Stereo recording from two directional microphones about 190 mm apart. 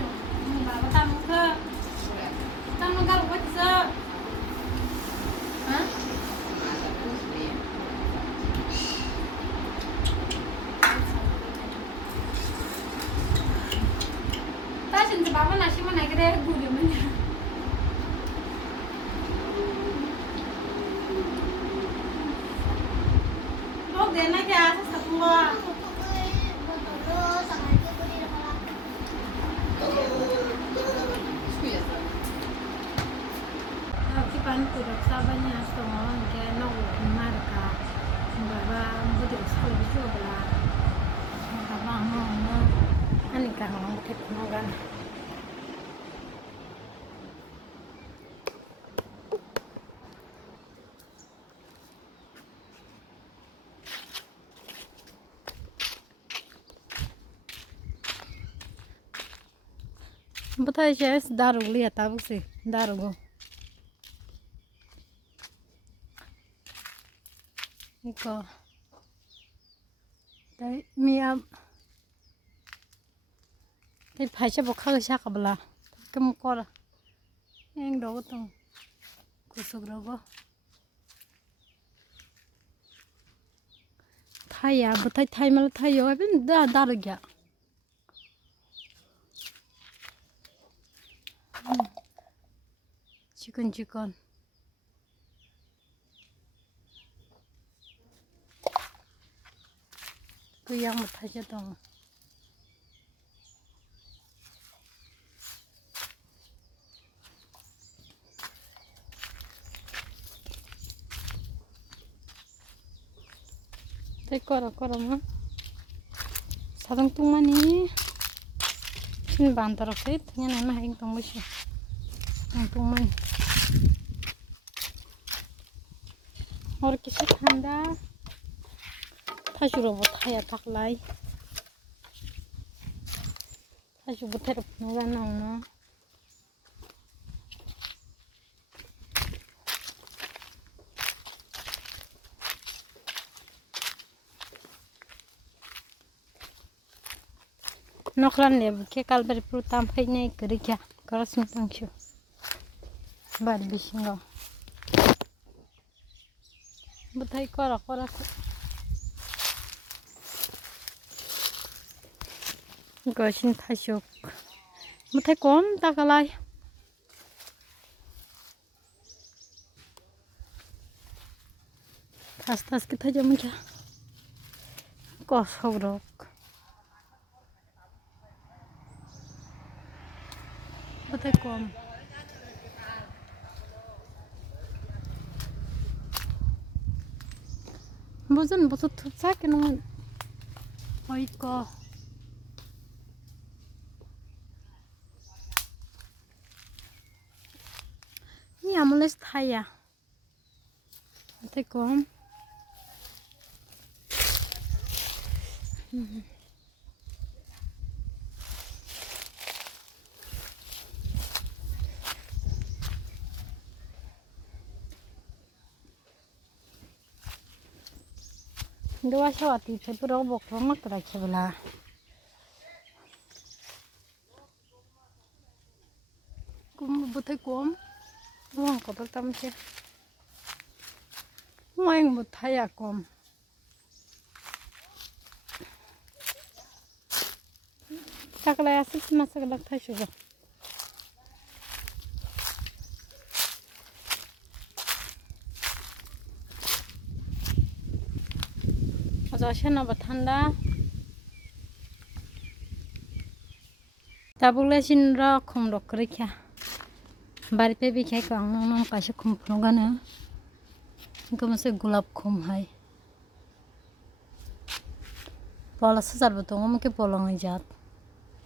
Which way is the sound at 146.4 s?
5° right (ahead or behind).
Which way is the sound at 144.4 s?
Centre (ahead or behind).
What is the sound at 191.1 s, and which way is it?
Speech, 10° left (ahead or behind).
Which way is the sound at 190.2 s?
10° left (ahead or behind).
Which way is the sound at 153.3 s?
15° left (ahead or behind).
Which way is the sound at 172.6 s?
5° right (ahead or behind).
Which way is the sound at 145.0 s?
10° left (ahead or behind).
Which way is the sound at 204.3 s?
20° left (ahead or behind).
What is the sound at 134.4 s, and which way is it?
Speech, 30° right (ahead or behind).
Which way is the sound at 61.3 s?
20° right (ahead or behind).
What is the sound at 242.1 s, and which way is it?
Walk, 20° left (ahead or behind).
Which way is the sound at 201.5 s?
40° right (ahead or behind).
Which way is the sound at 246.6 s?
5° left (ahead or behind).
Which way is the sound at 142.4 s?
10° right (ahead or behind).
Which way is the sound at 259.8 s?
25° right (ahead or behind).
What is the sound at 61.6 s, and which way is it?
Speech, 40° right (ahead or behind).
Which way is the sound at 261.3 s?
Centre (ahead or behind).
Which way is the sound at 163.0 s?
5° right (ahead or behind).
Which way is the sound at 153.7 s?
15° left (ahead or behind).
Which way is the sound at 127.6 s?
40° right (ahead or behind).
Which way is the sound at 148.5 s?
Centre (ahead or behind).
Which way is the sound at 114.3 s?
25° right (ahead or behind).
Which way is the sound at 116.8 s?
25° right (ahead or behind).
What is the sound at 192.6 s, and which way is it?
Vehicle, 40° left (ahead or behind).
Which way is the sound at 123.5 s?
10° right (ahead or behind).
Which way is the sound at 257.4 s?
5° left (ahead or behind).